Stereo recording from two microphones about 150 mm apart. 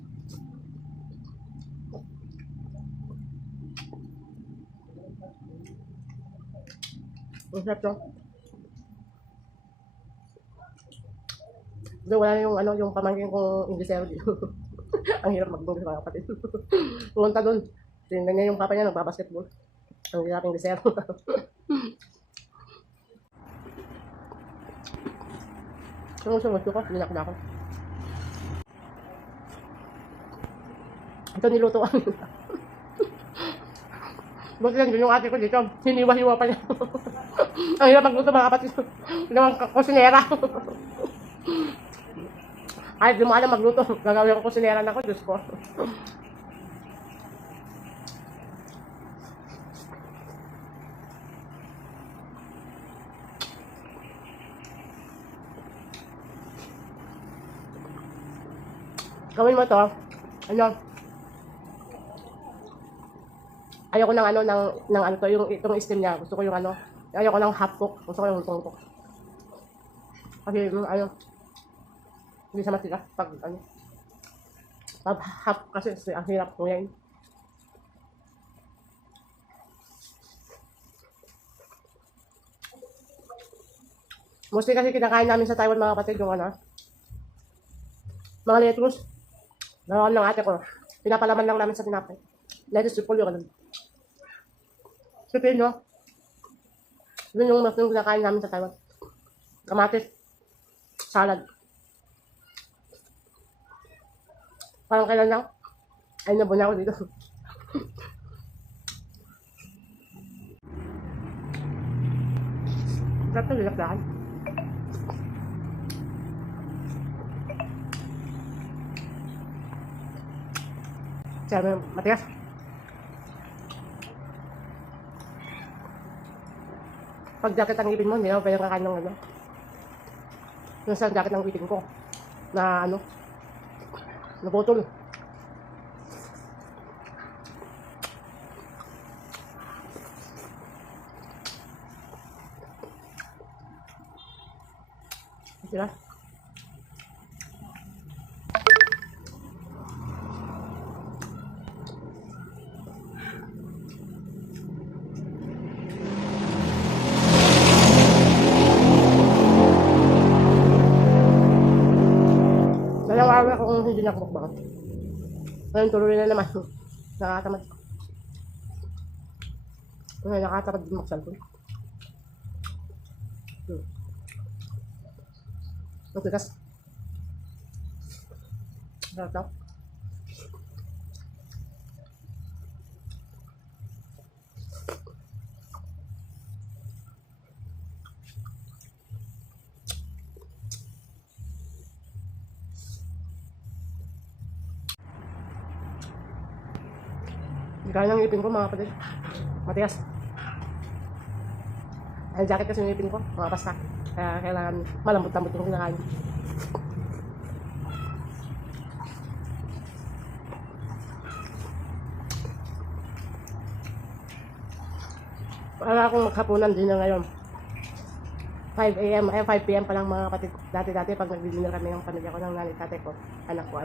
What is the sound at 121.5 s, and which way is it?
A woman's voice, 15° right (ahead or behind).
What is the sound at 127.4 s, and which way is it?
A woman's voice, 15° right (ahead or behind).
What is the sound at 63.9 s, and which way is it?
Speech, 10° right (ahead or behind).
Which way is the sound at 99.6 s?
15° right (ahead or behind).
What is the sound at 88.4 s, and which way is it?
Speech, 15° right (ahead or behind).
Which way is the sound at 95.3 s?
5° right (ahead or behind).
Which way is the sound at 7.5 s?
15° right (ahead or behind).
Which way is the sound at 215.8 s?
15° right (ahead or behind).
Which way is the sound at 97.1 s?
10° right (ahead or behind).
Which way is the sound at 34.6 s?
10° right (ahead or behind).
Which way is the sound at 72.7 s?
25° right (ahead or behind).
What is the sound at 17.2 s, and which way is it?
Speech, 10° right (ahead or behind).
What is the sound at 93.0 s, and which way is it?
Speech, 10° right (ahead or behind).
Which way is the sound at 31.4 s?
10° right (ahead or behind).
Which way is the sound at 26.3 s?
20° right (ahead or behind).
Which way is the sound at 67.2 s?
15° right (ahead or behind).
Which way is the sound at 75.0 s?
10° right (ahead or behind).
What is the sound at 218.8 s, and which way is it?
A woman's voice, 15° right (ahead or behind).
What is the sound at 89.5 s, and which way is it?
Speech, 15° right (ahead or behind).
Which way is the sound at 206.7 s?
30° right (ahead or behind).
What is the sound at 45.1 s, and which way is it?
Speech, 15° right (ahead or behind).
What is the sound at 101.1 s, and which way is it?
Speech, 20° right (ahead or behind).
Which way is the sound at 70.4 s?
10° right (ahead or behind).